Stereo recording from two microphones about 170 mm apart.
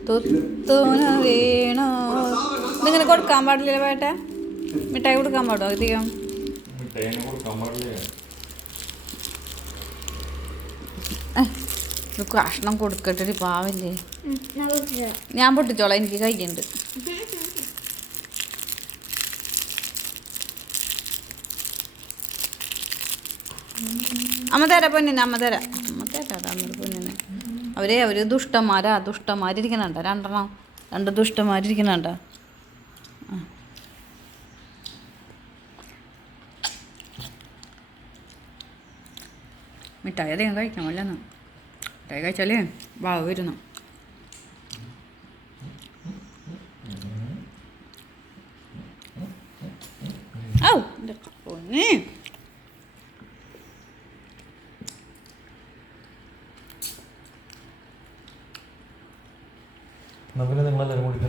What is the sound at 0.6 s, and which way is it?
Music, 15° left (ahead or behind).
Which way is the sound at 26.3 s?
35° right (ahead or behind).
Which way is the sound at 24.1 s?
10° right (ahead or behind).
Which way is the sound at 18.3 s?
25° right (ahead or behind).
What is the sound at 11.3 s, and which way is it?
A woman's voice, 15° left (ahead or behind).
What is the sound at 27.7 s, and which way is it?
A woman's voice, 5° right (ahead or behind).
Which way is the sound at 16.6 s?
30° right (ahead or behind).